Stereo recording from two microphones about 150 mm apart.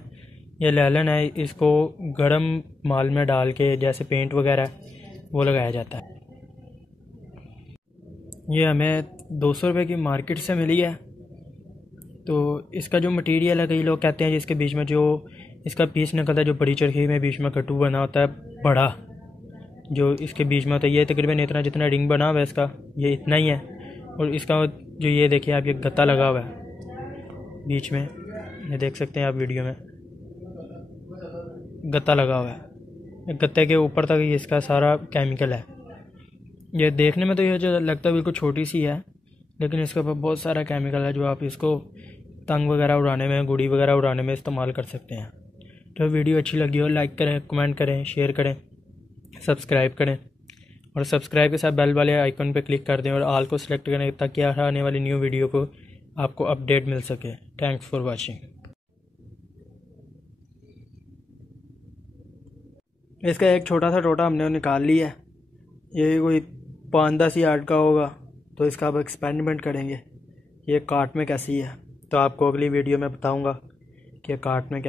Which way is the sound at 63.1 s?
5° left (ahead or behind).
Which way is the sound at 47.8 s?
15° left (ahead or behind).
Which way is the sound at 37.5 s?
10° left (ahead or behind).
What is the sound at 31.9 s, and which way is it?
A man's voice, 10° left (ahead or behind).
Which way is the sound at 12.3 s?
5° left (ahead or behind).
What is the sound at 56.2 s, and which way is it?
Speech, 5° left (ahead or behind).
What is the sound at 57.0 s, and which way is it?
Speech, 20° left (ahead or behind).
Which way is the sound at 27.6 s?
10° left (ahead or behind).